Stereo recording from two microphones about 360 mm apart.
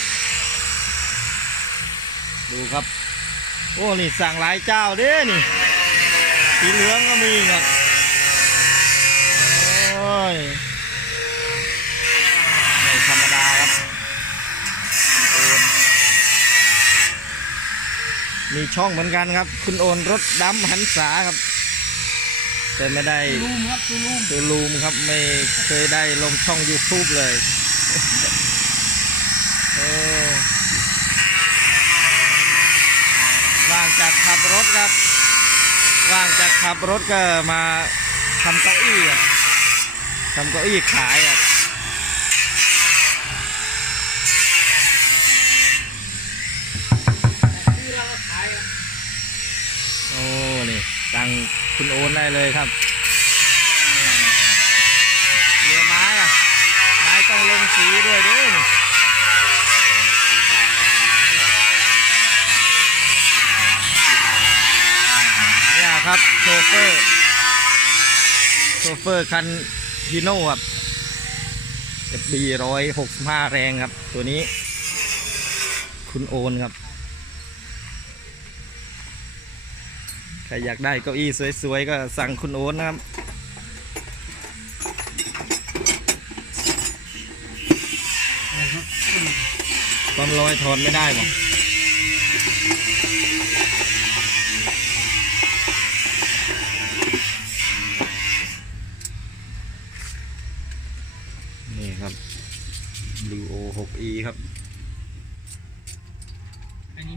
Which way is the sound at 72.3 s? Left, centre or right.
Centre.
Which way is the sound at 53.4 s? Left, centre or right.
Centre.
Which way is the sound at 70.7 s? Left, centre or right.
Right.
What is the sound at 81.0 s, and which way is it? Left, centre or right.
Speech, centre.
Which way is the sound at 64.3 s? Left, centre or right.
Centre.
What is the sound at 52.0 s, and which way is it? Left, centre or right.
Speech, right.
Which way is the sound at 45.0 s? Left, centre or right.
Centre.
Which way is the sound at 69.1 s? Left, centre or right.
Centre.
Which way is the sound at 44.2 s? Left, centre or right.
Centre.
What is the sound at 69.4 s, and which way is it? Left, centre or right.
Electric shaver, right.